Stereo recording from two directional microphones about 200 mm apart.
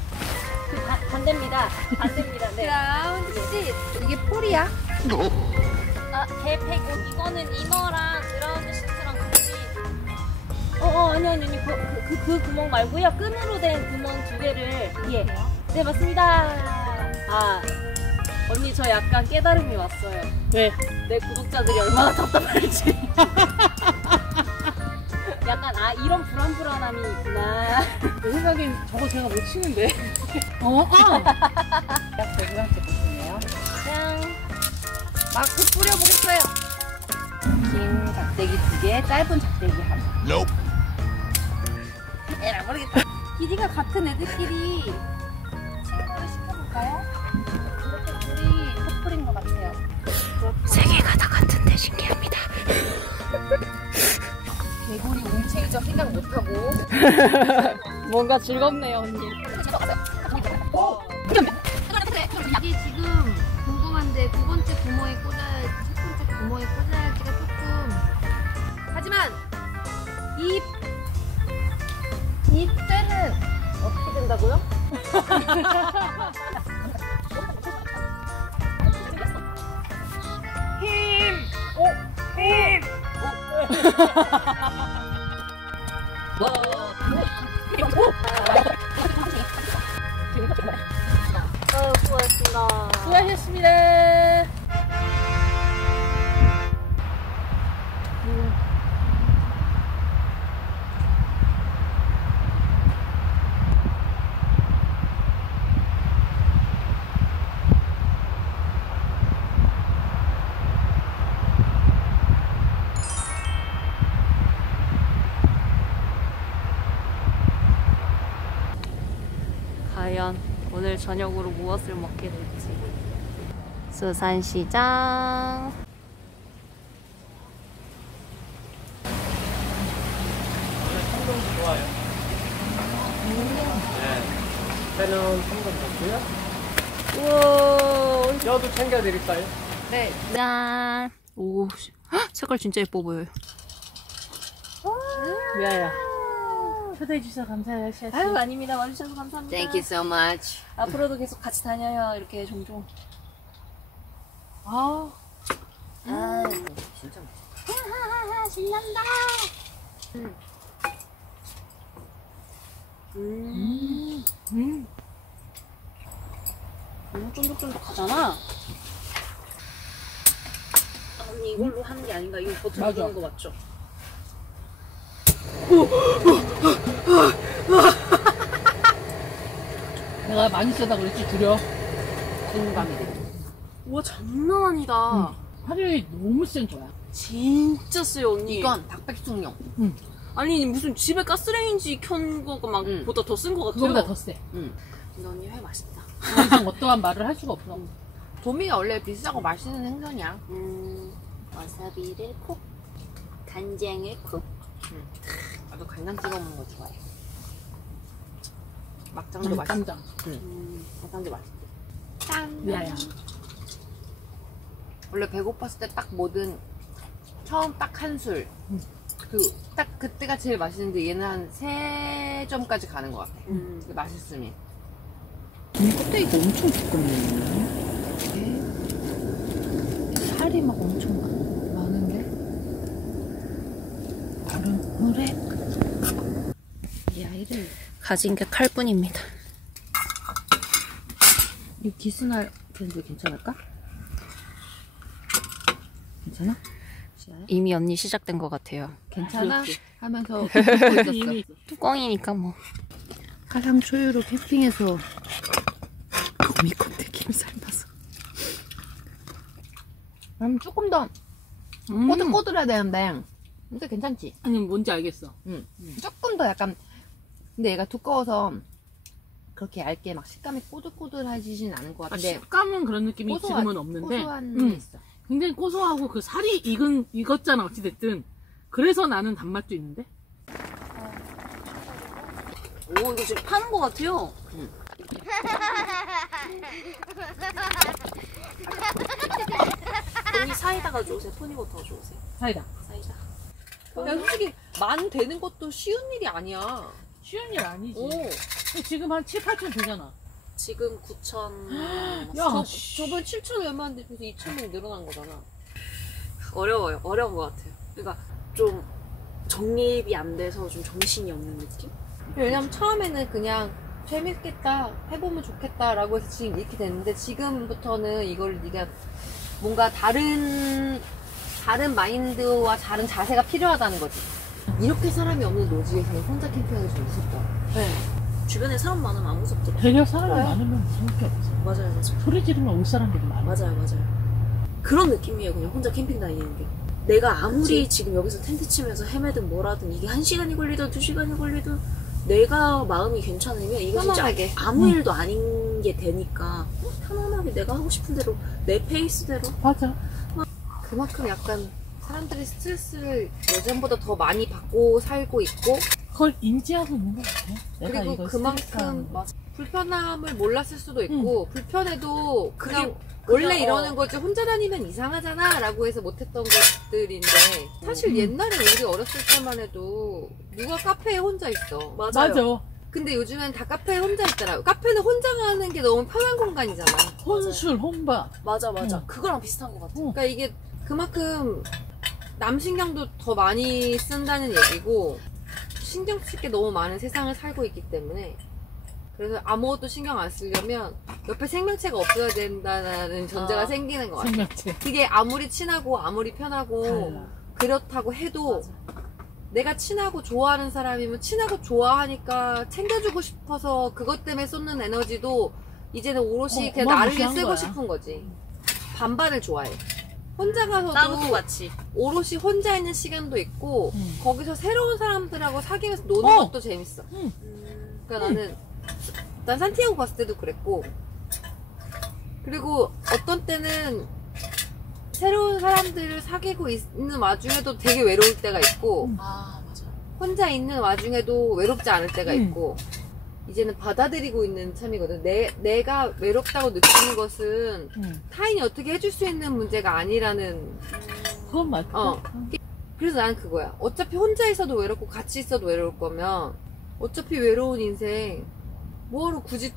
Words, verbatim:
아, 반대입니다. 반대입니다. 네. 그라운드 씨, 이게 폴이야? 아, 개팩 이거는 이너랑 그라운드 시트랑 같이. 어, 어, 아니 아니 아니 그, 그, 그 구멍 말고요. 끈으로 된 구멍 두 개를. 예. 네, 맞습니다. 아, 언니 저 약간 깨달음이 왔어요. 왜? 내 구독자들이 얼마나 답답할지. 약간 아 이런 불안불안함이 있구나. 내 생각엔 저거 제가 못 치는데. 어? 어! 딱 배구장째 보시네요. 짠! 마크 뿌려보겠어요. 긴 작대기 두 개, 짧은 작대기 하나. Nope. 에라 모르겠다. 길이가 같은 애들끼리 친구를 시켜볼까요? 그렇게 둘이 커플인 것 같아요. 세 개가 다 같은데 신기합니다. 개구리 웅체이적 생각 못하고 뭔가 즐겁네요 언니. 이게 지금 궁금한데 두 번째 구멍에 꽂아야 첫 번째 구멍에 꽂아야 할지가 조금. 하지만 이 이때는 어떻게 된다고요? 힘! 오! 힘! 어, 수고하셨습니다. 수고하셨습니다. 음. 과연 오늘 저녁으로 무엇을 먹게 될지. 수산시장. 청동도 좋아요. 네. 새로운 청동 먹고요. 우와. 뼈도 챙겨드릴까요? 네. 짠. 오, 헉, 색깔 진짜 예뻐 보여요. 미아야. 초대해주셔서 감사해요, 시아씨. 아유, 아닙니다. 와주셔서 감사합니다. Thank you so much. 앞으로도 계속 같이 다녀요, 이렇게 종종. 아, 아, 진짜 맛있다. 신난다. 음. 음. 음. 너무 쫀득쫀득하잖아. 언니 이걸로 음? 하는 게 아닌가? 이거 버튼 누르는 거 맞죠? 내가 많이 쓰다 그랬지, 두려. 공감이 돼. 우와, 장난 아니다. 응. 화력이 너무 센 거야. 진짜 세요, 언니. 이건 닭백숙용. 응. 아니, 무슨 집에 가스레인지 켠 거가 막 응. 보다 더 센 거 같아요. 그거보다 더 세. 응. 근데 언니 회 맛있다. 이상 어떠한 말을 할 수가 없어. 도미가 원래 비싸고 맛있는 생선이야. 음, 와사비를 콕, 간장을 콕. 응. 나도 간장 찍어 먹는 거 좋아해. 막장도 맛있어. 깜장. 응. 음, 막장도 맛있어. 짠. 미아야. 원래 배고팠을 때 딱 뭐든 처음 딱 한 술. 응. 그 딱 그때가 제일 맛있는데 얘는 한 세 점까지 가는 것 같아. 응. 그 맛있으면. 이 껍데기가 엄청 두껍네. 이게 살이 막 엄청 많은데. 얼음 물에 이 아이를 가진 게 칼뿐입니다. 이 기스나 밴드 괜찮을까? 괜찮아? 이미 언니 시작된 것 같아요. 괜찮아? 하면서 이미 뚜껑이니까 뭐. 가상 초유로 캠핑에서 거미콘 튀김 삶아서. 음, 조금 더 음. 꼬들꼬들해야 되는데 근데 괜찮지? 아니 뭔지 알겠어. 응. 음. 조금 더 약간 근데 얘가 두꺼워서 그렇게 얇게 막 식감이 꼬들꼬들하지진 않은 것 같은데 아, 식감은 그런 느낌이 고소한, 지금은 없는데 고소한 음. 게 있어. 굉장히 고소하고 그 살이 익은, 익었잖아 어찌됐든. 그래서 나는 단맛도 있는데. 오 이거 지금 파는 것 같아요. 응. 언니 사이다가 좋으세요? 토닉워터가 좋으세요? 사이다. 사이다. 야 솔직히 만 되는 것도 쉬운 일이 아니야. 쉬운 일 아니지. 오. 지금 한 칠, 팔천 되잖아. 지금 구천. 야, 저번 칠천 얼마인데 그래서 이천 명 늘어난 거잖아. 어려워요. 어려운 것 같아요. 그러니까 좀 정립이 안 돼서 좀 정신이 없는 느낌? 왜냐면 처음에는 그냥 재밌겠다, 해보면 좋겠다라고 해서 지금 이렇게 됐는데 지금부터는 이걸 네가 뭔가 다른 다른 마인드와 다른 자세가 필요하다는 거지. 이렇게 사람이 없는 노지에서는 혼자 캠핑하기 좀 무섭다. 네. 주변에 사람 많으면 안 무섭더라고요. 되려 사람이 네. 많으면 무서울 게 없어. 맞아요, 맞아요. 소리 지르면 올 사람들이 많아. 맞아요, 맞아요. 그런 느낌이에요, 그냥 혼자 캠핑 다니는 게. 내가 아무리 그치? 지금 여기서 텐트 치면서 헤매든 뭐라든 이게 한 시간이 걸리든 두 시간이 걸리든 내가 마음이 괜찮으면 이거 편안하게. 진짜 아무 응. 일도 아닌 게 되니까 편안하게 내가 하고 싶은 대로 내 페이스대로. 맞아. 막. 그만큼 약간 사람들이 스트레스를 예전보다 더 많이 받고 살고 있고 그걸 인지하고 있는 것 같아. 내가 그리고 그만큼 불편함을 몰랐을 수도 있고 응. 불편해도 그냥 원래 이러는 거지 혼자 다니면 이상하잖아 라고 해서 못했던 것들인데 사실 음. 옛날에 우리 어렸을 때만 해도 누가 카페에 혼자 있어. 맞아요. 맞아. 근데 요즘엔 다 카페에 혼자 있더라고. 카페는 혼자 가는 게 너무 편한 공간이잖아. 혼술, 혼밥. 맞아 맞아. 응. 그거랑 비슷한 것 같아. 응. 그러니까 이게 그만큼 남 신경도 더 많이 쓴다는 얘기고 신경 쓸 게 너무 많은 세상을 살고 있기 때문에 그래서 아무것도 신경 안 쓰려면 옆에 생명체가 없어야 된다는 전제가 아, 생기는 것 같아요. 생명체. 그게 아무리 친하고 아무리 편하고 달라. 그렇다고 해도 맞아. 내가 친하고 좋아하는 사람이면 친하고 좋아하니까 챙겨주고 싶어서 그것 때문에 쏟는 에너지도 이제는 오롯이 어, 그냥 나를 위해 쓰고 거야. 싶은 거지. 반반을 좋아해. 혼자 가서도 같이. 오롯이 혼자 있는 시간도 있고 음. 거기서 새로운 사람들하고 사귀면서 노는 어. 것도 재밌어. 음. 그러니까 음. 나는 난 산티아고 갔을 때도 그랬고 그리고 어떤 때는 새로운 사람들을 사귀고 있는 와중에도 되게 외로울 때가 있고 음. 아, 맞아. 혼자 있는 와중에도 외롭지 않을 때가 음. 있고 이제는 받아들이고 있는 참이거든. 내, 내가 외롭다고 느끼는 것은 음. 타인이 어떻게 해줄 수 있는 문제가 아니라는 그건 맞다. 어. 그래서 나는 그거야. 어차피 혼자 있어도 외롭고 같이 있어도 외로울 거면 어차피 외로운 인생 뭐하러 굳이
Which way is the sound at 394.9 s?
15° right (ahead or behind).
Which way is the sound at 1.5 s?
10° left (ahead or behind).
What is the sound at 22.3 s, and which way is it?
Speech, 15° left (ahead or behind).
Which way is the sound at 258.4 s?
40° left (ahead or behind).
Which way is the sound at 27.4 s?
15° left (ahead or behind).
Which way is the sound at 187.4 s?
Centre (ahead or behind).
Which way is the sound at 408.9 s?
15° right (ahead or behind).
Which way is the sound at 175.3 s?
Centre (ahead or behind).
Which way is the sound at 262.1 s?
10° left (ahead or behind).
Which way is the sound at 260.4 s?
15° left (ahead or behind).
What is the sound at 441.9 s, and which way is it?
Speech, 15° right (ahead or behind).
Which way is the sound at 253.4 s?
40° left (ahead or behind).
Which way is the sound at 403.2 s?
15° right (ahead or behind).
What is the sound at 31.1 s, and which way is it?
Speech, 10° left (ahead or behind).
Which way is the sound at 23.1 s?
35° right (ahead or behind).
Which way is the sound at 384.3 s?
5° left (ahead or behind).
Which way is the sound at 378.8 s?
5° left (ahead or behind).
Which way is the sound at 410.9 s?
Centre (ahead or behind).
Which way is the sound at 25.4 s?
15° left (ahead or behind).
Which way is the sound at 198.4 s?
10° right (ahead or behind).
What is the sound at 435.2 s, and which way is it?
Speech, 15° right (ahead or behind).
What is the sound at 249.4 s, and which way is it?
Speech, 30° left (ahead or behind).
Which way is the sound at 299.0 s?
10° left (ahead or behind).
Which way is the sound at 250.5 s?
5° left (ahead or behind).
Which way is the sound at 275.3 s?
15° right (ahead or behind).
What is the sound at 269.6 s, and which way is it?
Speech, 15° left (ahead or behind).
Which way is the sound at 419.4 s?
15° right (ahead or behind).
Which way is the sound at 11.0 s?
10° left (ahead or behind).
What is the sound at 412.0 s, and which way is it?
Speech, 15° right (ahead or behind).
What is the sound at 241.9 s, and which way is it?
Speech, 20° left (ahead or behind).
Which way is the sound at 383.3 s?
15° right (ahead or behind).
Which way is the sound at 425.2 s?
15° right (ahead or behind).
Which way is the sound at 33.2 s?
5° left (ahead or behind).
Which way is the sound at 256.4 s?
40° left (ahead or behind).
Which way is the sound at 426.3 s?
15° right (ahead or behind).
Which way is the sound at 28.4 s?
45° right (ahead or behind).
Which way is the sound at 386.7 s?
15° right (ahead or behind).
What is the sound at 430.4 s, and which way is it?
Speech, 20° right (ahead or behind).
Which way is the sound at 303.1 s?
20° right (ahead or behind).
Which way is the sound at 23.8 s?
35° right (ahead or behind).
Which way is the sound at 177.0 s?
5° right (ahead or behind).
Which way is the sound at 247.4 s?
Centre (ahead or behind).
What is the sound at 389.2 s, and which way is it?
Speech, 15° right (ahead or behind).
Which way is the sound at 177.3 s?
Centre (ahead or behind).